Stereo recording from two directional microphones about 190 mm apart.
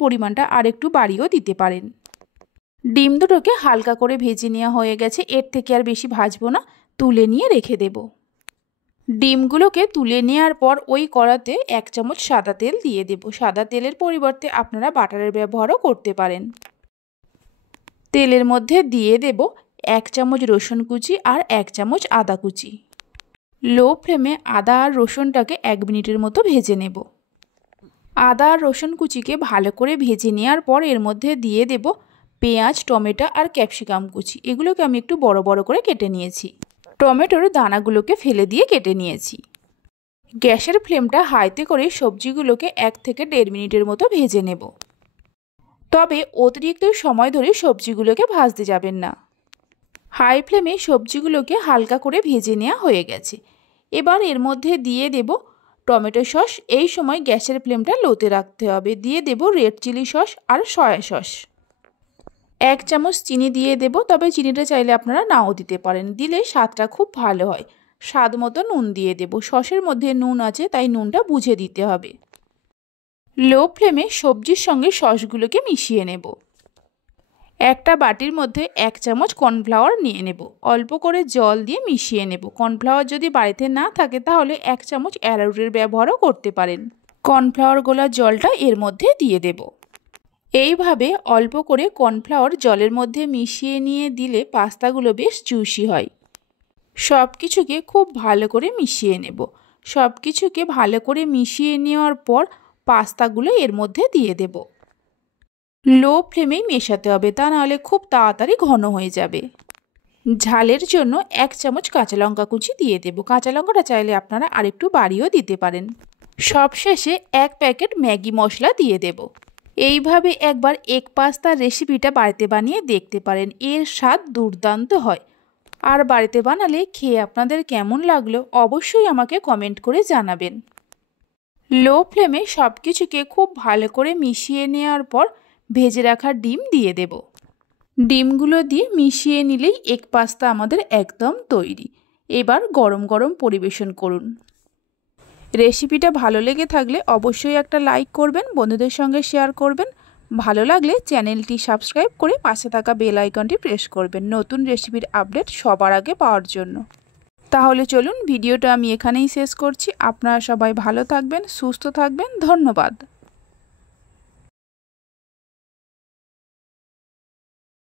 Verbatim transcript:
পরিমাণটা আর একটু বাড়িয়েও দিতে পারেন। ডিম দুটোকে হালকা করে ভেজে নেওয়া হয়ে গেছে, এর থেকে আর বেশি ভাজবো না, তুলে নিয়ে রেখে দেব। ডিমগুলোকে তুলে নেওয়ার পর ওই কড়াতে এক চামচ সাদা তেল দিয়ে দেব। সাদা তেলের পরিবর্তে আপনারা বাটারের ব্যবহারও করতে পারেন। তেলের মধ্যে দিয়ে দেব এক চামচ রসুন কুচি আর এক চামচ আদা কুচি। লো ফ্লেমে আদা আর রসুনটাকে এক মিনিটের মতো ভেজে নেব। আদা আর রসুন কুচিকে ভালো করে ভেজে নেওয়ার পর এর মধ্যে দিয়ে দেব পেঁয়াজ, টমেটো আর ক্যাপসিকাম কুচি। এগুলোকে আমি একটু বড় বড় করে কেটে নিয়েছি। টমেটোর দানাগুলোকে ফেলে দিয়ে কেটে নিয়েছি। গ্যাসের ফ্লেমটা হাইতে করে সবজিগুলোকে এক থেকে দেড় মিনিটের মতো ভেজে নেব। তবে অতিরিক্ত সময় ধরে সবজিগুলোকে ভাজতে যাবেন না। হাই ফ্লেমে সবজিগুলোকে হালকা করে ভেজে নেওয়া হয়ে গেছে। এবার এর মধ্যে দিয়ে দেব টমেটো সস। এই সময় গ্যাসের ফ্লেমটা লোতে রাখতে হবে। দিয়ে দেব রেড চিলি সস আর সয়া সস। এক চামচ চিনি দিয়ে দেব, তবে চিনিটা চাইলে আপনারা নাও দিতে পারেন, দিলে স্বাদটা খুব ভালো হয়। স্বাদ মতো নুন দিয়ে দেব। সসের মধ্যে নুন আছে তাই নুনটা বুঝে দিতে হবে। লো ফ্লেমে সবজির সঙ্গে সসগুলোকে মিশিয়ে নেব। একটা বাটির মধ্যে এক চামচ কর্নফ্লাওয়ার নিয়ে নেব। অল্প করে জল দিয়ে মিশিয়ে নেব। কর্নফ্লাওয়ার যদি বাড়িতে না থাকে তাহলে এক চামচ অ্যারারুটের ব্যবহারও করতে পারেন। কর্নফ্লাওয়ার গোলা জলটা এর মধ্যে দিয়ে দেব। এইভাবে অল্প করে কর্নফ্লাওয়ার জলের মধ্যে মিশিয়ে নিয়ে দিলে পাস্তাগুলো বেশ জুসি হয়। সব কিছুকে খুব ভালো করে মিশিয়ে নেব। সব কিছুকে ভালো করে মিশিয়ে নেওয়ার পর পাস্তাগুলো এর মধ্যে দিয়ে দেব। লো ফ্লেমেই মেশাতে হবে, তা নাহলে খুব তাড়াতাড়ি ঘন হয়ে যাবে। ঝালের জন্য এক চামচ কাঁচা লঙ্কা কুচি দিয়ে দেব। কাঁচা লঙ্কাটা চাইলে আপনারা আরেকটু বাড়িয়েও দিতে পারেন। সবশেষে এক প্যাকেট ম্যাগি মশলা দিয়ে দেব। এইভাবে একবার এগ পাস্তার রেসিপিটা বাড়িতে বানিয়ে দেখতে পারেন, এর স্বাদ দুর্দান্ত হয়। আর বাড়িতে বানালে খেয়ে আপনাদের কেমন লাগলো অবশ্যই আমাকে কমেন্ট করে জানাবেন। লো ফ্লেমে সব কিছুকে খুব ভালো করে মিশিয়ে নেওয়ার পর ভেজে রাখা ডিম দিয়ে দেব। ডিমগুলো দিয়ে মিশিয়ে নিলেই এগ পাস্তা আমাদের একদম তৈরি। এবার গরম গরম পরিবেশন করুন। রেসিপিটা ভালো লেগে থাকলে অবশ্যই একটা লাইক করবেন, বন্ধুদের সঙ্গে শেয়ার করবেন। ভালো লাগলে চ্যানেলটি সাবস্ক্রাইব করে পাশে থাকা বেল আইকনটি প্রেস করবেন নতুন রেসিপির আপডেট সবার আগে পাওয়ার জন্য। তাহলে চলুন ভিডিওটা আমি এখানেই শেষ করছি। আপনারা সবাই ভালো থাকবেন, সুস্থ থাকবেন। ধন্যবাদ।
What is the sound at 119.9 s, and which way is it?
A woman's voice, 40° left (ahead or behind).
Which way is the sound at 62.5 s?
40° left (ahead or behind).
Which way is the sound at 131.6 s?
45° left (ahead or behind).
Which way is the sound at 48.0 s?
45° left (ahead or behind).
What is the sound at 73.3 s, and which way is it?
Speech, 45° left (ahead or behind).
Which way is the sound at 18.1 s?
40° left (ahead or behind).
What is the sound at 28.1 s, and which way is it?
A woman's voice, 45° left (ahead or behind).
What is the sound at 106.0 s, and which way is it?
A woman's voice, 40° left (ahead or behind).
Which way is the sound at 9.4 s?
40° left (ahead or behind).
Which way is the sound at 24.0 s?
40° left (ahead or behind).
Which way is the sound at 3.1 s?
40° left (ahead or behind).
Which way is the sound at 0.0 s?
40° left (ahead or behind).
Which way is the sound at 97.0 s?
45° left (ahead or behind).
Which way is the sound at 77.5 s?
45° left (ahead or behind).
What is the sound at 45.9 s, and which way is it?
Speech, 45° left (ahead or behind).